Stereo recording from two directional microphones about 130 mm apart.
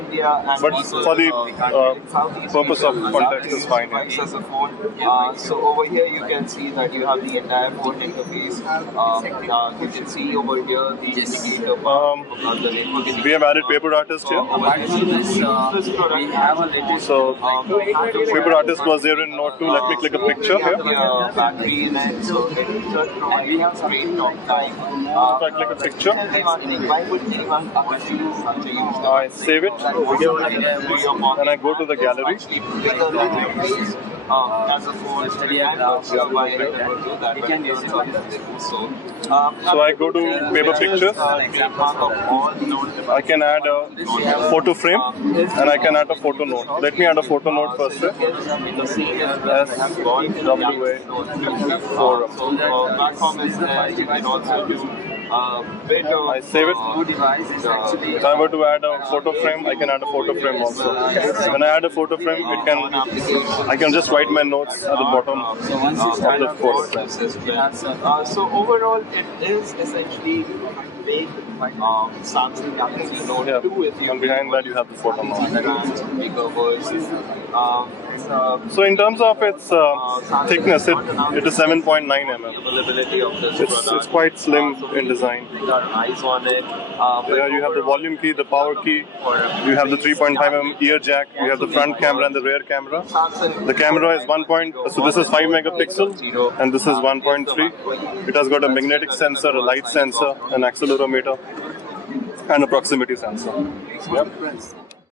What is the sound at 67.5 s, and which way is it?
Speech, 25° right (ahead or behind).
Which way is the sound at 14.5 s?
25° right (ahead or behind).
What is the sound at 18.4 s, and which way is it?
Speech, 15° left (ahead or behind).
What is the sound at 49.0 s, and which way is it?
Speech, 25° right (ahead or behind).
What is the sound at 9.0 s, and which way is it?
A man's voice, 25° right (ahead or behind).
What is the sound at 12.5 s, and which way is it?
A man's voice, 25° right (ahead or behind).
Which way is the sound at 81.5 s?
15° left (ahead or behind).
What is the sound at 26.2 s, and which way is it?
Speech, 25° right (ahead or behind).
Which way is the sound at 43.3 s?
20° left (ahead or behind).